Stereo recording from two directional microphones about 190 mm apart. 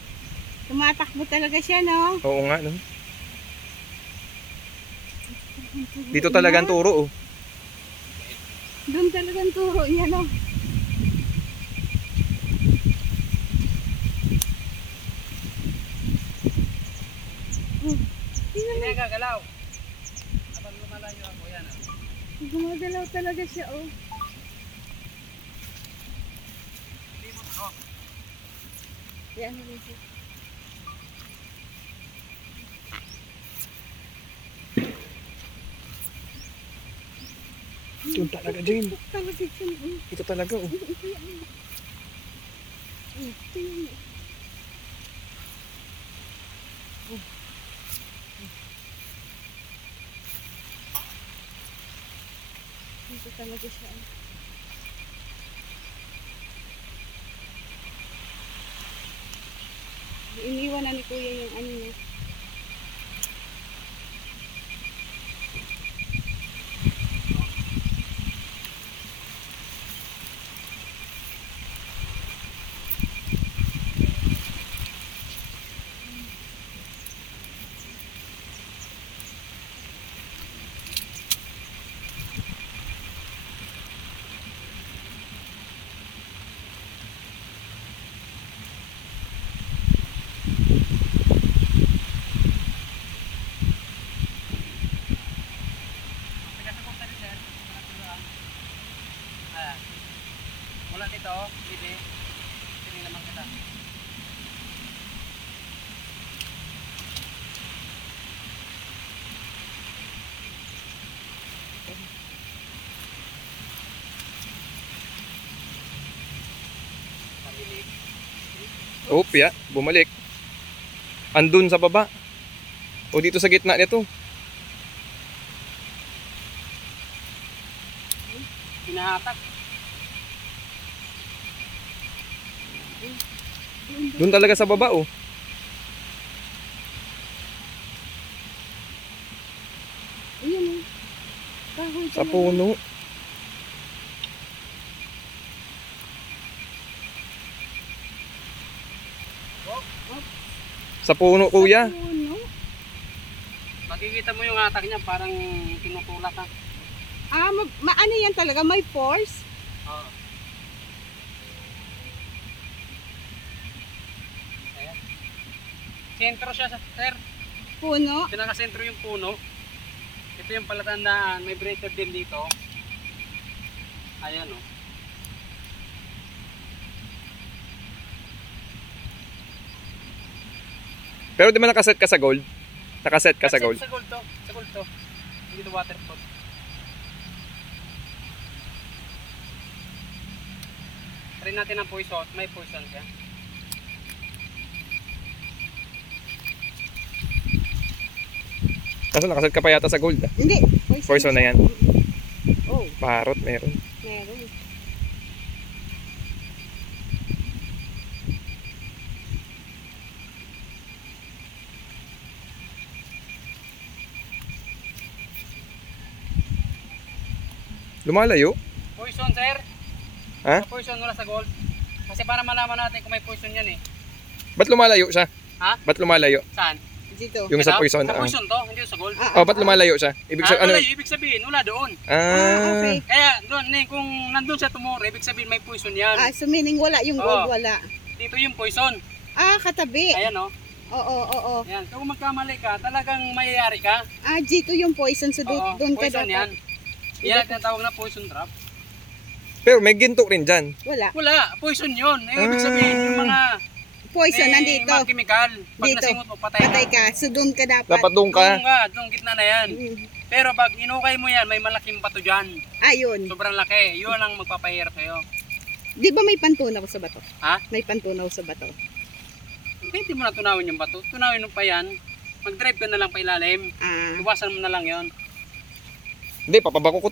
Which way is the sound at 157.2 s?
25° left (ahead or behind).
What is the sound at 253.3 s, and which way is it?
Speech, 25° left (ahead or behind).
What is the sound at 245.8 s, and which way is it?
Speech, 40° left (ahead or behind).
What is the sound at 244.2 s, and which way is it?
Speech, 40° left (ahead or behind).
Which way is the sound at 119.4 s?
5° left (ahead or behind).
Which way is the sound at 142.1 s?
15° left (ahead or behind).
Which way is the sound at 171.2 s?
10° left (ahead or behind).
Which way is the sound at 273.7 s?
50° left (ahead or behind).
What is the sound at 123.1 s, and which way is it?
Speech, centre (ahead or behind).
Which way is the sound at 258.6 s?
15° left (ahead or behind).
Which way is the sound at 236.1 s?
40° left (ahead or behind).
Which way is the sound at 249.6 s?
10° left (ahead or behind).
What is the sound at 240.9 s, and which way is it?
Speech, 35° left (ahead or behind).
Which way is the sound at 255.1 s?
10° left (ahead or behind).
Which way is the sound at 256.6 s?
50° left (ahead or behind).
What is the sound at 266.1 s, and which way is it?
Speech, 50° left (ahead or behind).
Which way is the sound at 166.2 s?
20° left (ahead or behind).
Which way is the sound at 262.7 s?
55° left (ahead or behind).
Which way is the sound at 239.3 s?
40° left (ahead or behind).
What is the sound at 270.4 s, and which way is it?
Speech, 20° left (ahead or behind).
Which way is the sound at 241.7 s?
10° right (ahead or behind).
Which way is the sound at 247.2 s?
15° left (ahead or behind).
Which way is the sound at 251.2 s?
20° left (ahead or behind).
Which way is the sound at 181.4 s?
15° left (ahead or behind).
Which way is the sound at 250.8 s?
35° left (ahead or behind).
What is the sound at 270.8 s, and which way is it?
Speech, centre (ahead or behind).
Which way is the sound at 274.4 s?
15° left (ahead or behind).